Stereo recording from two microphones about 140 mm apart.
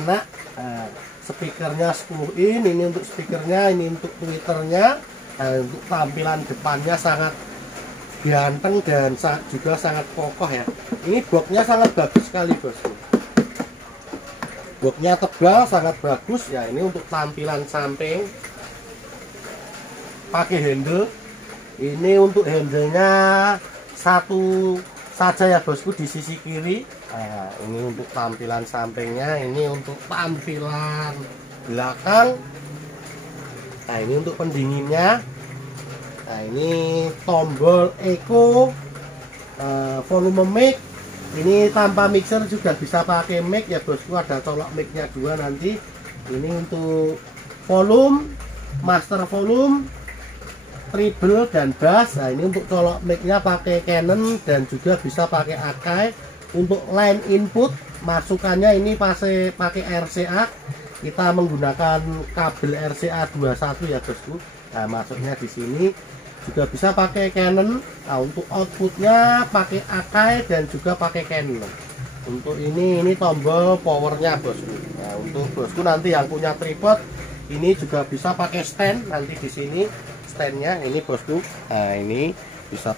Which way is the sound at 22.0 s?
15° left (ahead or behind).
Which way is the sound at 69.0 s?
40° left (ahead or behind).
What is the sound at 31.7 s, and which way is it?
Speech, 25° left (ahead or behind).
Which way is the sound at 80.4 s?
25° left (ahead or behind).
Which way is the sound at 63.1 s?
35° left (ahead or behind).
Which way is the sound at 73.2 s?
30° left (ahead or behind).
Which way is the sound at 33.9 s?
50° left (ahead or behind).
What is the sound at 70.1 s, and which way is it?
Speech, 25° left (ahead or behind).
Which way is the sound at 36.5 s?
35° left (ahead or behind).